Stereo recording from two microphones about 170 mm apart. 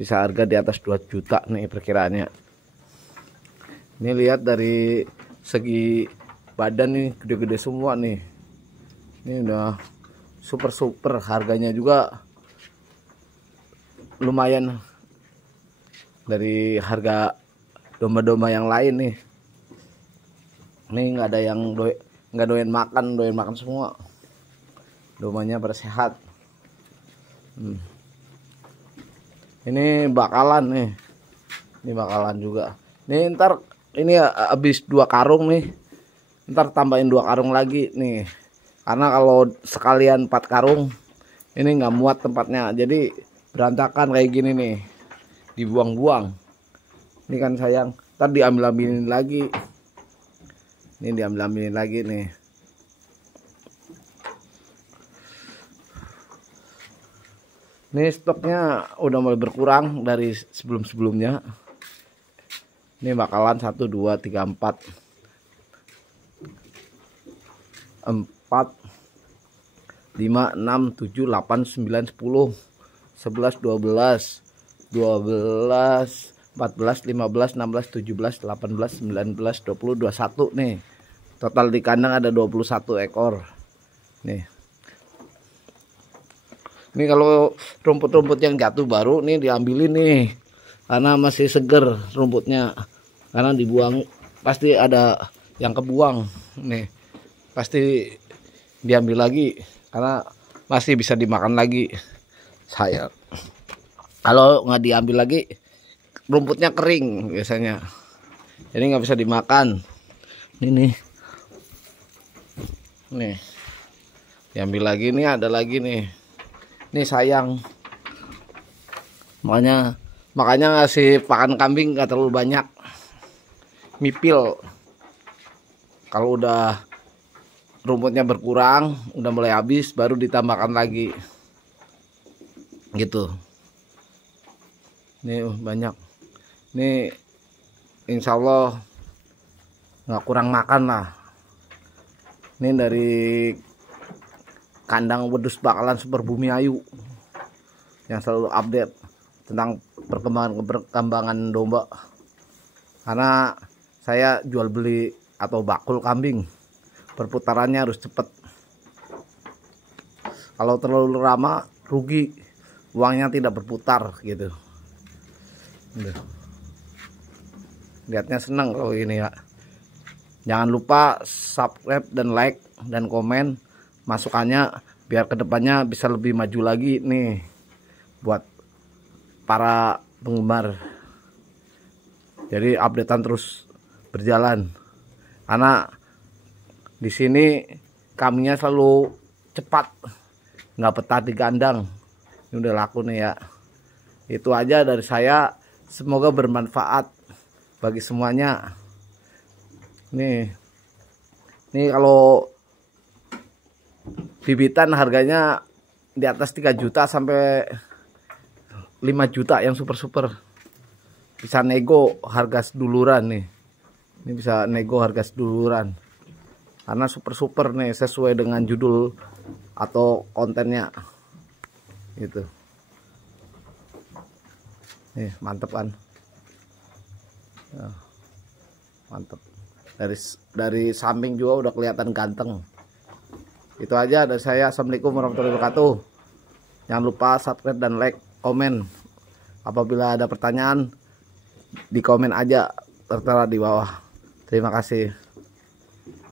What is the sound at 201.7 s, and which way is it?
Speech, 20° right (ahead or behind).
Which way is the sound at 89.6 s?
15° left (ahead or behind).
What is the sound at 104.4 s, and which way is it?
Speech, 40° left (ahead or behind).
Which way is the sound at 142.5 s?
15° right (ahead or behind).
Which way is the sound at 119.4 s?
55° left (ahead or behind).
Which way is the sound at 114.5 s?
Centre (ahead or behind).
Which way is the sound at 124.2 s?
15° right (ahead or behind).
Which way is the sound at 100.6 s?
Centre (ahead or behind).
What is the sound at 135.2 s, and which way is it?
Speech, 15° right (ahead or behind).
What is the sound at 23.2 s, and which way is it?
Speech, 30° right (ahead or behind).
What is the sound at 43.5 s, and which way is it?
Speech, 30° right (ahead or behind).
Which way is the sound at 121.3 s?
5° right (ahead or behind).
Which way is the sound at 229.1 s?
20° right (ahead or behind).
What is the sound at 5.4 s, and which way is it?
Speech, 5° right (ahead or behind).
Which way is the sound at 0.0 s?
15° right (ahead or behind).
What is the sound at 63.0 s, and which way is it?
Speech, 15° right (ahead or behind).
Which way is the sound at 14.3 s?
10° right (ahead or behind).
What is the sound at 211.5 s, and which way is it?
Speech, 15° right (ahead or behind).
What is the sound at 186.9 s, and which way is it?
Speech, 10° right (ahead or behind).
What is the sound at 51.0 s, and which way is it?
Speech, 15° right (ahead or behind).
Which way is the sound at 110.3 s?
40° left (ahead or behind).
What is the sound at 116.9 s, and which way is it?
Speech, 25° left (ahead or behind).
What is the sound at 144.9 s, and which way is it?
Speech, 15° right (ahead or behind).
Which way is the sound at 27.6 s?
10° right (ahead or behind).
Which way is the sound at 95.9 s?
15° left (ahead or behind).